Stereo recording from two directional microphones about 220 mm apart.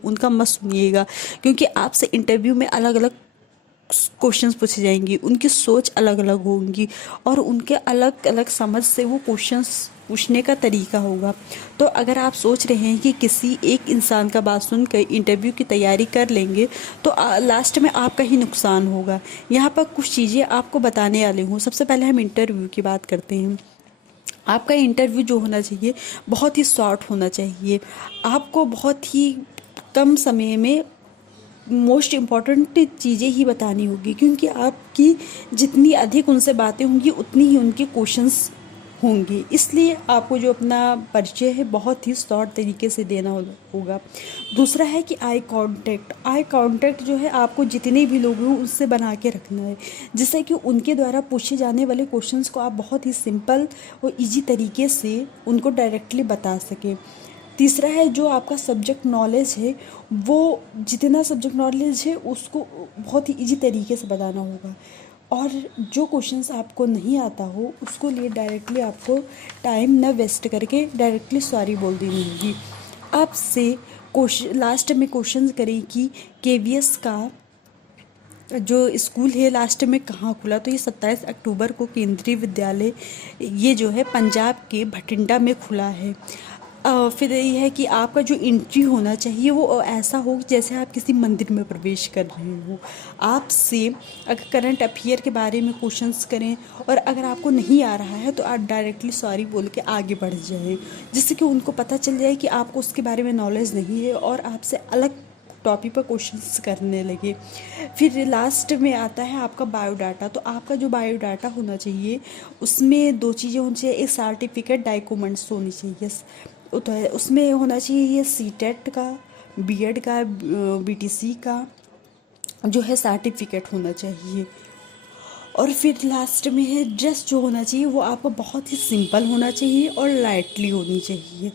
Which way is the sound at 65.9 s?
35° left (ahead or behind).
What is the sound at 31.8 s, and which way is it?
A woman's voice, 40° left (ahead or behind).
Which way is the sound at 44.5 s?
40° left (ahead or behind).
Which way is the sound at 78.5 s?
40° left (ahead or behind).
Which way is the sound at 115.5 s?
45° left (ahead or behind).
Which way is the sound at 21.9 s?
40° left (ahead or behind).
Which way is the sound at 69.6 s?
45° left (ahead or behind).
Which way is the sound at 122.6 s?
40° left (ahead or behind).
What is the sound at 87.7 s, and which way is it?
A woman's voice, 45° left (ahead or behind).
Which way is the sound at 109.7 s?
45° left (ahead or behind).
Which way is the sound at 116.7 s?
40° left (ahead or behind).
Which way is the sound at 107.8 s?
40° left (ahead or behind).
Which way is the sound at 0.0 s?
40° left (ahead or behind).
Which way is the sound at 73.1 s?
40° left (ahead or behind).